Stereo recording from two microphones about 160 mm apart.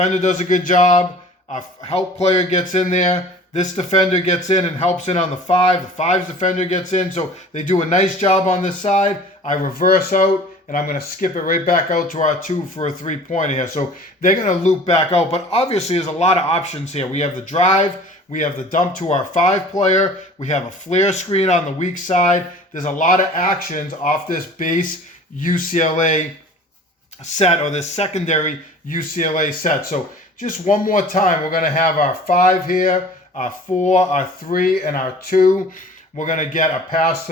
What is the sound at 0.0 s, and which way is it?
A man's voice, 45° left (ahead or behind).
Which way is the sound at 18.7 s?
55° left (ahead or behind).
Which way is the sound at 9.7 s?
65° left (ahead or behind).